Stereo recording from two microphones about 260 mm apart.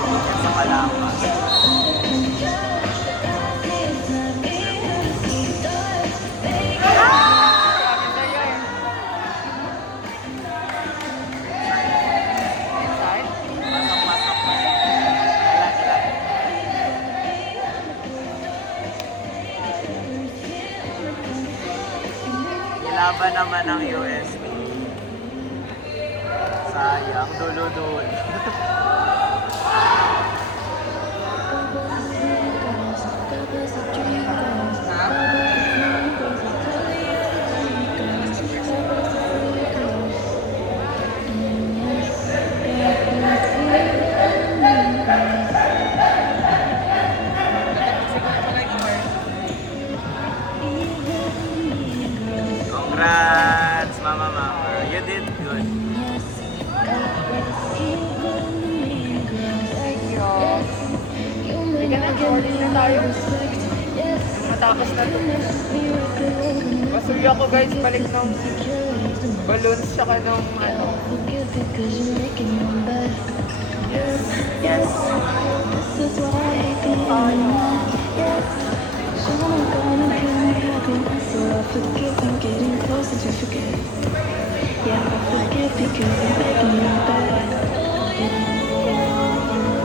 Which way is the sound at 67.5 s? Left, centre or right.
Left.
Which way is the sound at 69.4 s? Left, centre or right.
Left.